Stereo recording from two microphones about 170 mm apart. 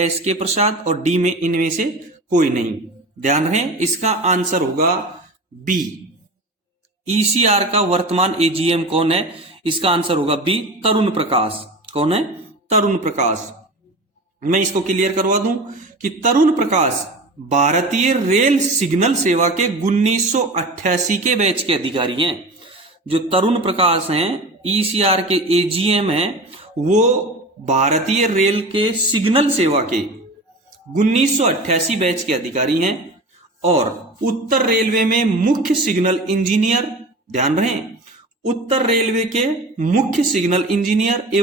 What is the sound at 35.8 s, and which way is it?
Speech, 45° right (ahead or behind).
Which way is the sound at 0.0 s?
40° right (ahead or behind).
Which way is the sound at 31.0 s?
40° right (ahead or behind).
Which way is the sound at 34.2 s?
55° right (ahead or behind).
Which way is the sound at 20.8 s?
45° right (ahead or behind).